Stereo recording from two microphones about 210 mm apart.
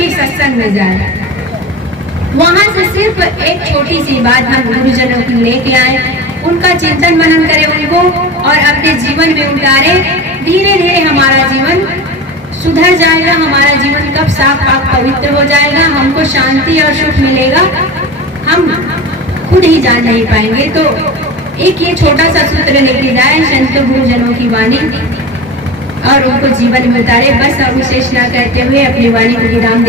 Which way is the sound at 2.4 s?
60° right (ahead or behind).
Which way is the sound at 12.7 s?
60° right (ahead or behind).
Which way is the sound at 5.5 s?
60° right (ahead or behind).